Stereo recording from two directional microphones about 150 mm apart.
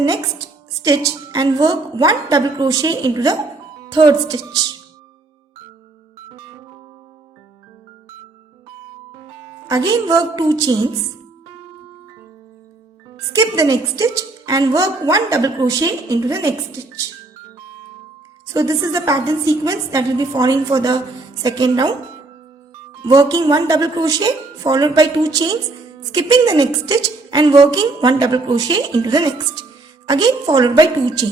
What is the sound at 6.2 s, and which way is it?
Music, 30° right (ahead or behind).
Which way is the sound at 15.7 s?
25° right (ahead or behind).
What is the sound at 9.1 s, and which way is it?
A woman's voice, 30° right (ahead or behind).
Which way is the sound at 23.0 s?
25° right (ahead or behind).